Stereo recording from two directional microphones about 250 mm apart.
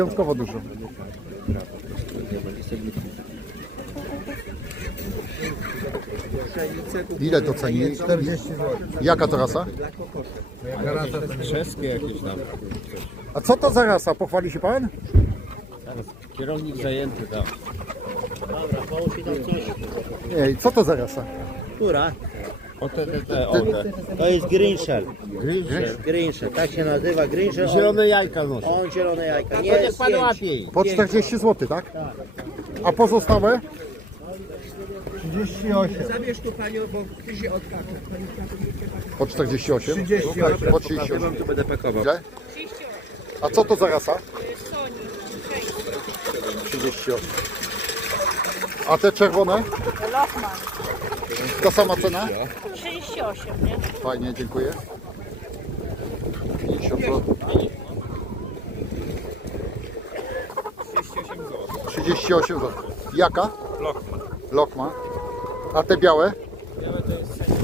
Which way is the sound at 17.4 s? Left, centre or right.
Right.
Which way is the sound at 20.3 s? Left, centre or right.
Centre.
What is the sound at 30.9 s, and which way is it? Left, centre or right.
Speech, centre.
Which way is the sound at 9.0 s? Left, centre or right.
Centre.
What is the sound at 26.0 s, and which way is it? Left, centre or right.
Speech, right.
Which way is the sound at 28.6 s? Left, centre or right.
Right.